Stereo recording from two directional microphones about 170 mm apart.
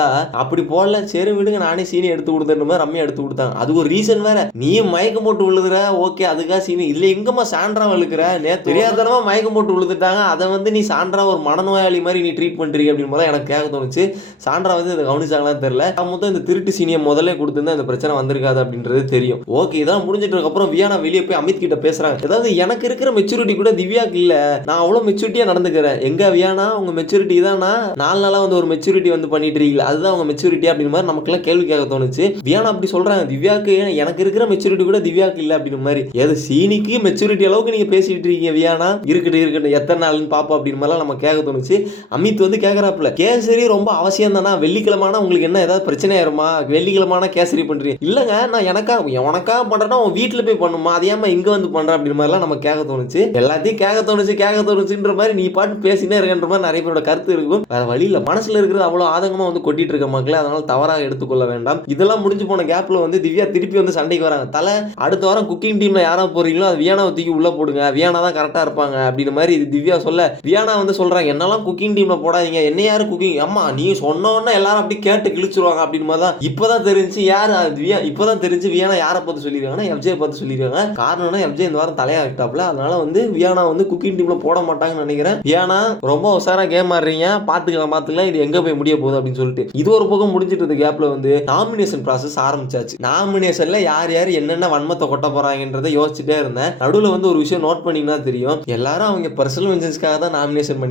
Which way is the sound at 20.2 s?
35° left (ahead or behind).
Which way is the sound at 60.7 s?
35° left (ahead or behind).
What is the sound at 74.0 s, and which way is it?
Speech, 40° left (ahead or behind).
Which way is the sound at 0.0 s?
40° left (ahead or behind).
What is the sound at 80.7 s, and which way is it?
Speech, 45° left (ahead or behind).